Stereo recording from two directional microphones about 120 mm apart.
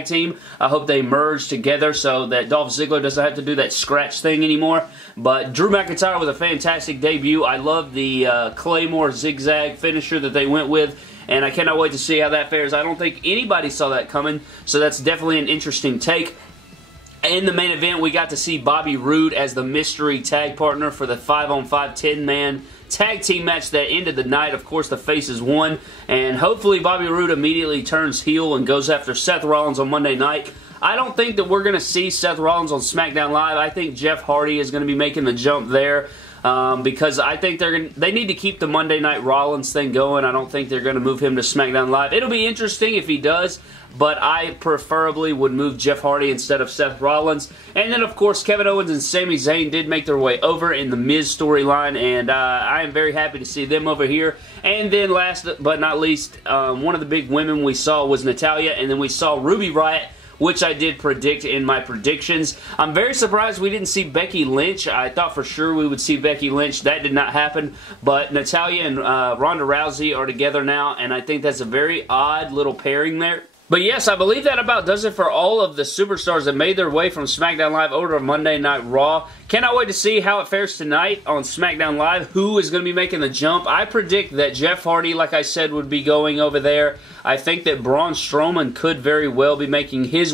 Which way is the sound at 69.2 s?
15° right (ahead or behind).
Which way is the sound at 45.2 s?
10° right (ahead or behind).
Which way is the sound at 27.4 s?
10° right (ahead or behind).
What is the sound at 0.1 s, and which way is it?
Speech, 10° right (ahead or behind).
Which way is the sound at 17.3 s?
15° right (ahead or behind).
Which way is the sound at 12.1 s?
35° right (ahead or behind).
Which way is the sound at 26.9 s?
20° right (ahead or behind).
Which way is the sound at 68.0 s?
30° right (ahead or behind).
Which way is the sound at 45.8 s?
20° right (ahead or behind).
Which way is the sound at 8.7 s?
30° right (ahead or behind).